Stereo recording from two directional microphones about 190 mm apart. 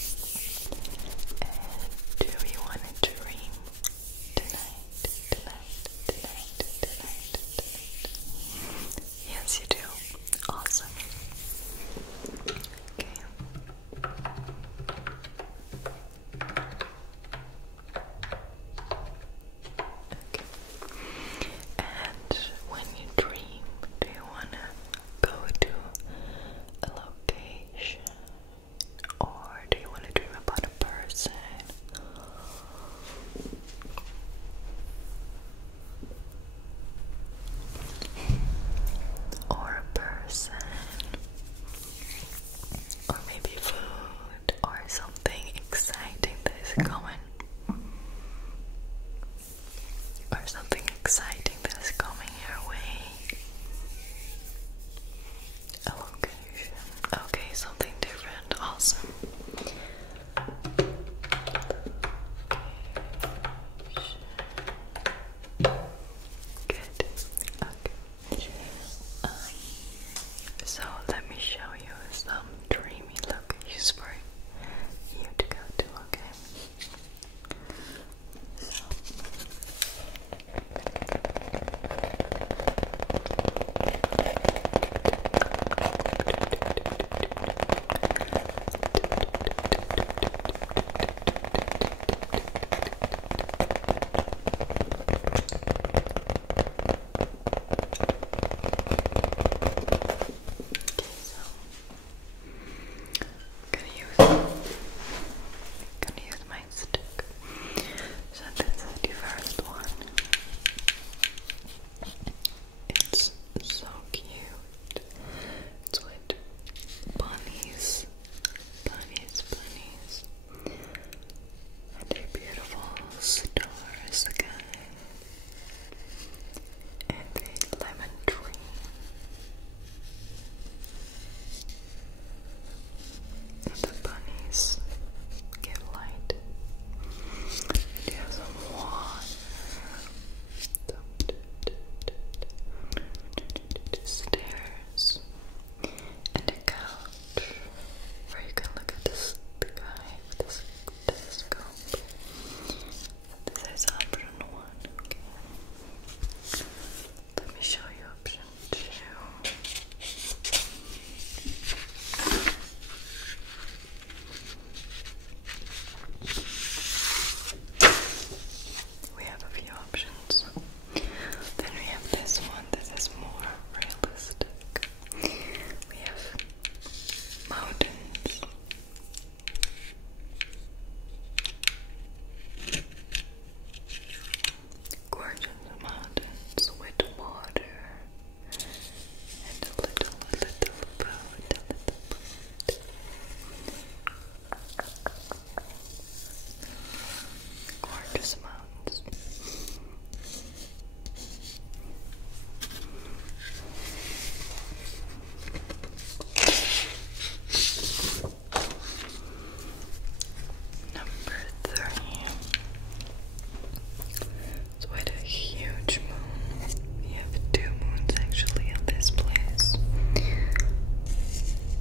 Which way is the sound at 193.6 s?
10° right (ahead or behind).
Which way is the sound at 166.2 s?
5° left (ahead or behind).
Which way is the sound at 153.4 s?
30° right (ahead or behind).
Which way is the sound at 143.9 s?
25° right (ahead or behind).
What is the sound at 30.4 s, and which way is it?
Whispering, 20° right (ahead or behind).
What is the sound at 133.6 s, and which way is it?
Whispering, 10° right (ahead or behind).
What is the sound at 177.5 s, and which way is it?
Whispering, 25° right (ahead or behind).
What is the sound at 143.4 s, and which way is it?
Whispering, 15° right (ahead or behind).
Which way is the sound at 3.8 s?
30° left (ahead or behind).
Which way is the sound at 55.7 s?
15° left (ahead or behind).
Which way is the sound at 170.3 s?
5° left (ahead or behind).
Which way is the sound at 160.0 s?
35° left (ahead or behind).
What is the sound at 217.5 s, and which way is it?
Whispering, 50° right (ahead or behind).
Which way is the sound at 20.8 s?
5° left (ahead or behind).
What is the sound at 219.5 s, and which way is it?
Whispering, 15° right (ahead or behind).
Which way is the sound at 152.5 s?
25° right (ahead or behind).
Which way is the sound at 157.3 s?
15° left (ahead or behind).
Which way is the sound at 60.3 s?
55° left (ahead or behind).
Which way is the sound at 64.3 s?
60° left (ahead or behind).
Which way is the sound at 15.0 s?
55° left (ahead or behind).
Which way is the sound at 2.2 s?
15° right (ahead or behind).